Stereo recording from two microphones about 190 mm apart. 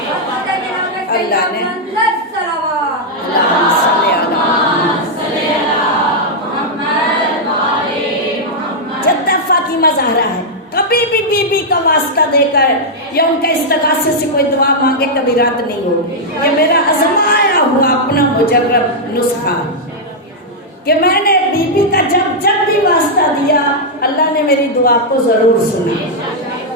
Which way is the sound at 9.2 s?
55° left (ahead or behind).